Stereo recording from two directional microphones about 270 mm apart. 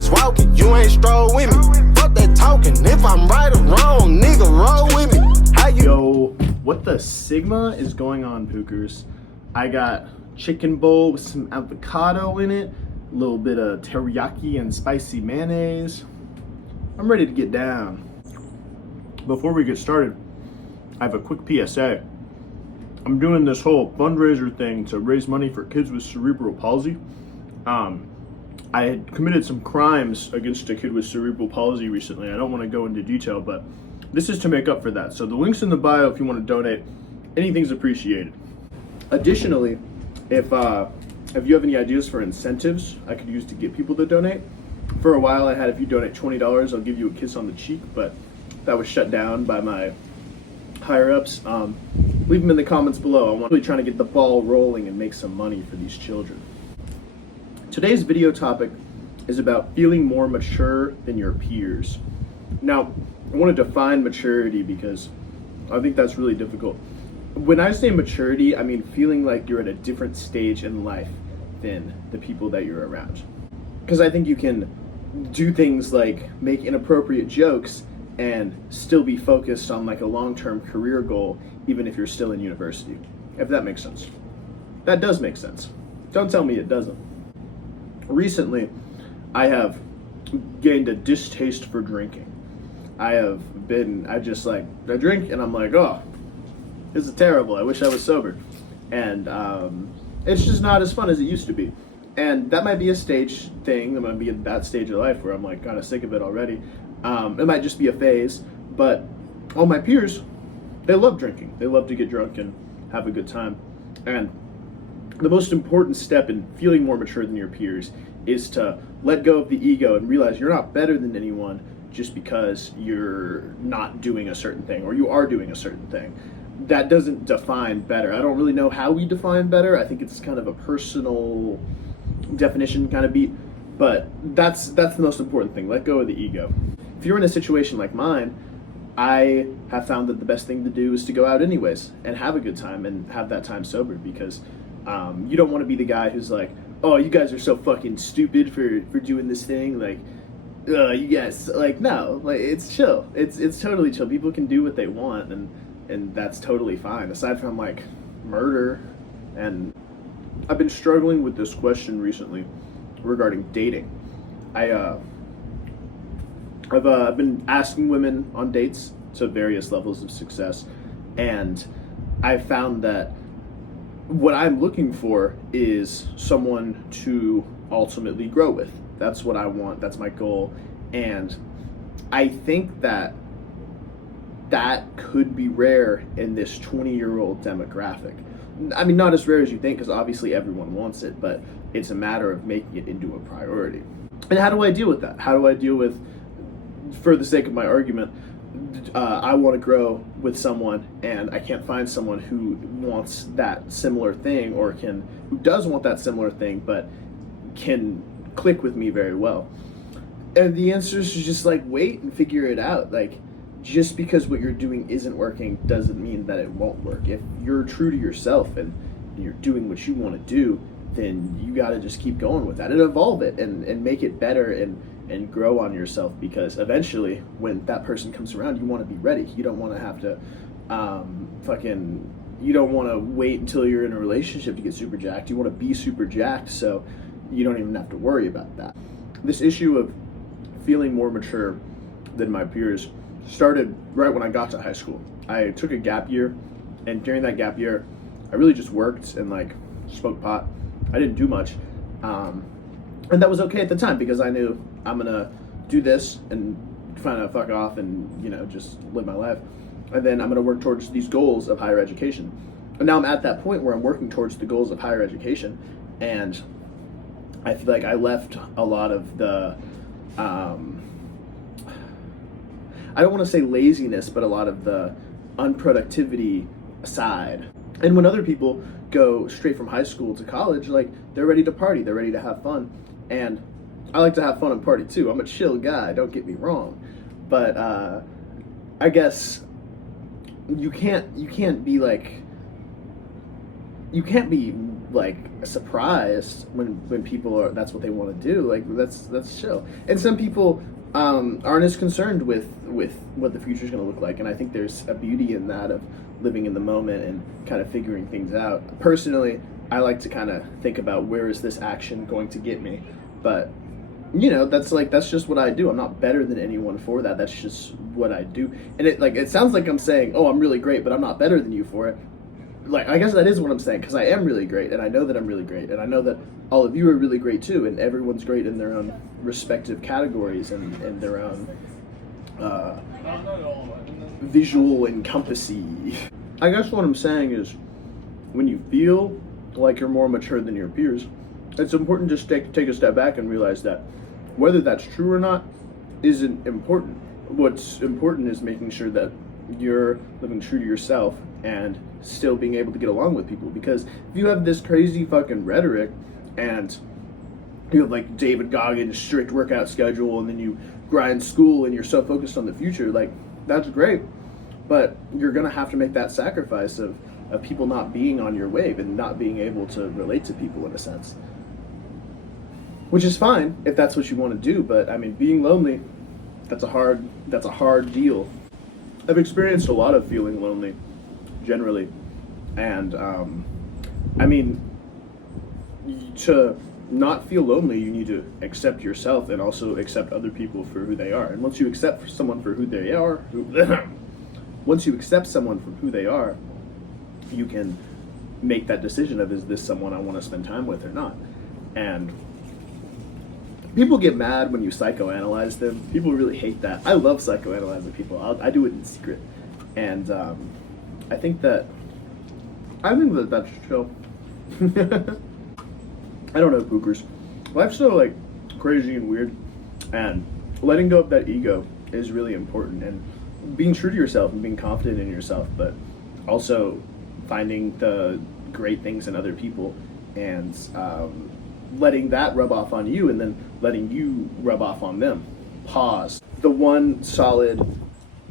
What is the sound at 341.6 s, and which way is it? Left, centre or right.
Speech, centre.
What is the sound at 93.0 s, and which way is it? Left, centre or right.
Speech, centre.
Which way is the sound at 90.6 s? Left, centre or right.
Centre.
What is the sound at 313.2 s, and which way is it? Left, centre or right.
A man's voice, centre.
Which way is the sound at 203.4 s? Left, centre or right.
Centre.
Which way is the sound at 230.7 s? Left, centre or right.
Centre.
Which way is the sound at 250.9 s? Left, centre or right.
Centre.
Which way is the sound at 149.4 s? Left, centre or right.
Left.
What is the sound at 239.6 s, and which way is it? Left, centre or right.
Speech, left.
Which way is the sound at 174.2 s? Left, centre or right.
Centre.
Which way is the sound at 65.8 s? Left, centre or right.
Centre.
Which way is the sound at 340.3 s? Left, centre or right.
Left.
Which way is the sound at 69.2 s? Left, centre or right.
Centre.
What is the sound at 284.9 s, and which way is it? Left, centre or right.
Speech, centre.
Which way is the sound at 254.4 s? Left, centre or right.
Centre.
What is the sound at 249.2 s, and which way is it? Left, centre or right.
Speech, left.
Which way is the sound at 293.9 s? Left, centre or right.
Centre.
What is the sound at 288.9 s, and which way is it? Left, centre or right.
Speech, centre.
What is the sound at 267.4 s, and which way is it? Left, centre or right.
Speech, centre.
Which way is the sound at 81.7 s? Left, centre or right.
Centre.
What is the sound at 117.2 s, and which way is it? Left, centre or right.
Speech, left.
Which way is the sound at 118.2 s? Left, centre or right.
Centre.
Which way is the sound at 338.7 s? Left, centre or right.
Centre.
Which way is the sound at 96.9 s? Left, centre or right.
Centre.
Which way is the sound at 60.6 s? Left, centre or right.
Left.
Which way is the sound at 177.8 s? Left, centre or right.
Centre.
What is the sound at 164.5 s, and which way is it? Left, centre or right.
A man's voice, centre.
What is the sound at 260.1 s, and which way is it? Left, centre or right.
A man's voice, centre.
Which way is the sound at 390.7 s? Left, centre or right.
Left.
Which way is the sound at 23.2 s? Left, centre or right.
Centre.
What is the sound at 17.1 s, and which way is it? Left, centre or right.
Speech, centre.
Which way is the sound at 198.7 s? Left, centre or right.
Centre.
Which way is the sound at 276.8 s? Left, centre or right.
Centre.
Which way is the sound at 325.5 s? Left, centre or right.
Left.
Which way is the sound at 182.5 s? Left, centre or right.
Centre.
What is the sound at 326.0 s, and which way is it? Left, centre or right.
Speech, centre.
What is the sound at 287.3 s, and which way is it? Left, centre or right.
Speech, centre.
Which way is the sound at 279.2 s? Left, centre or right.
Centre.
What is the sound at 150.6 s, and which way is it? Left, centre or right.
Speech, centre.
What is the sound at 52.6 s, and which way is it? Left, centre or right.
Speech, centre.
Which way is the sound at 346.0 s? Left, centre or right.
Centre.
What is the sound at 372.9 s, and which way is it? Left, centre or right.
Speech, centre.